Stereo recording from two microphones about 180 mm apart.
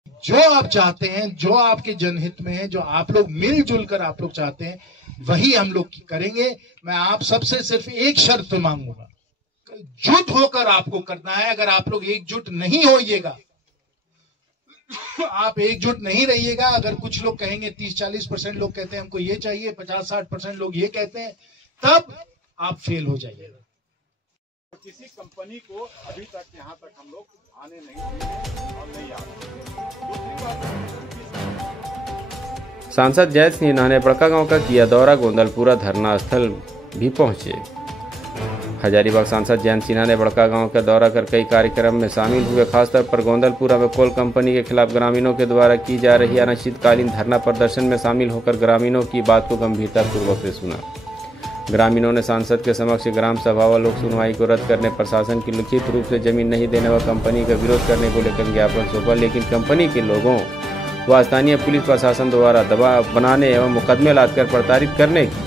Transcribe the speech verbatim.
जो आप चाहते हैं, जो आपके जनहित में है, जो आप लोग मिलजुल कर आप लोग चाहते हैं, वही हम लोग करेंगे। मैं आप सबसे सिर्फ एक शर्त मांगूंगा, जुट होकर आपको करना है। अगर आप लोग एकजुट नहीं होइएगा, आप एकजुट नहीं रहिएगा, अगर कुछ लोग कहेंगे, तीस चालीस परसेंट लोग कहते हैं हमको ये चाहिए, पचास साठ परसेंट लोग ये कहते हैं, तब आप फेल हो जाइएगा। किसी कंपनी को अभी तक यहाँ तक हम लोग आने नहीं दिए और नहीं आ रहे। सांसद जय सिंह नाहने बड़कागांव का किया दौरा, गोंदलपुरा धरना स्थल भी पहुंचे। हजारीबाग सांसद जयंत सिन्हा ने बड़कागांव का दौरा कर कई कार्यक्रम में शामिल हुए। खासतौर पर गोंदलपुरा में कोल कंपनी के खिलाफ ग्रामीणों के द्वारा की जा रही अनिश्चितकालीन धरना प्रदर्शन में शामिल होकर ग्रामीणों की बात को गंभीरता पूर्वक से सुना। ग्रामीणों ने सांसद के समक्ष ग्राम सभा व लोक सुनवाई को रद्द करने, प्रशासन की लिखित रूप से जमीन नहीं देने व कंपनी का विरोध करने को लेकर ज्ञापन सौंपा, लेकिन कंपनी के लोगों व स्थानीय पुलिस प्रशासन द्वारा दबाव बनाने एवं मुकदमे लादकर प्रताड़ित करने की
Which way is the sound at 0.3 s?
90° right.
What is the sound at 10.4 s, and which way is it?
A man's voice, 90° right.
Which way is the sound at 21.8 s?
90° right.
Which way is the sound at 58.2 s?
Centre (ahead or behind).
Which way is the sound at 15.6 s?
90° right.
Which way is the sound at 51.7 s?
5° left (ahead or behind).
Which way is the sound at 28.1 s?
Centre (ahead or behind).